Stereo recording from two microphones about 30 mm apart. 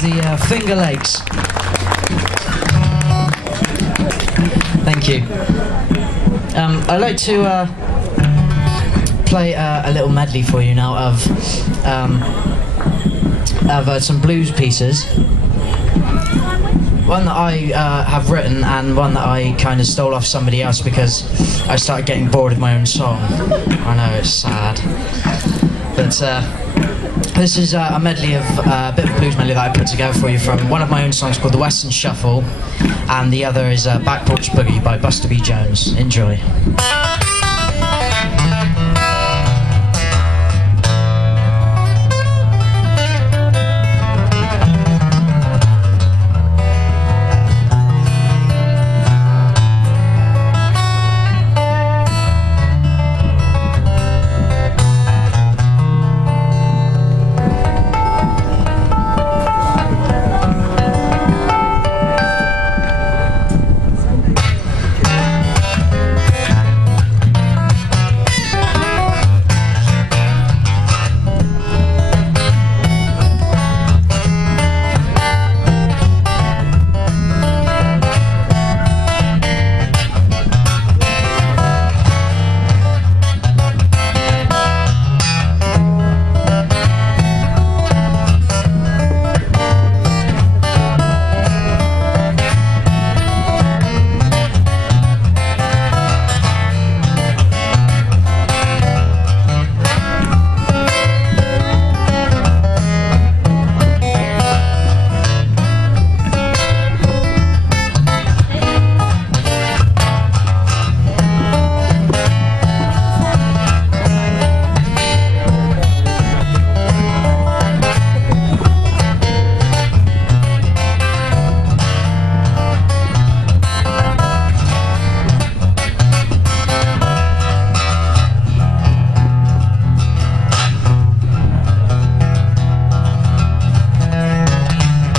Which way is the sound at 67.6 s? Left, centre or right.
Left.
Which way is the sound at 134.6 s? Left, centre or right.
Left.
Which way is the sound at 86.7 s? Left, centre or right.
Left.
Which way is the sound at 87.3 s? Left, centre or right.
Left.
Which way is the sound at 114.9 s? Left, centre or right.
Left.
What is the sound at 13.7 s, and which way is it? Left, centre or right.
Speech, left.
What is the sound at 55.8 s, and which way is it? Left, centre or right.
Music, centre.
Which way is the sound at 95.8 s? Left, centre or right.
Left.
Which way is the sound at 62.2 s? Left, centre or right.
Left.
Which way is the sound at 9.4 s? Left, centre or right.
Left.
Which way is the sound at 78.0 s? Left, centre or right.
Left.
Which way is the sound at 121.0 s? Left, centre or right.
Left.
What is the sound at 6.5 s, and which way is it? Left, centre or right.
Speech, left.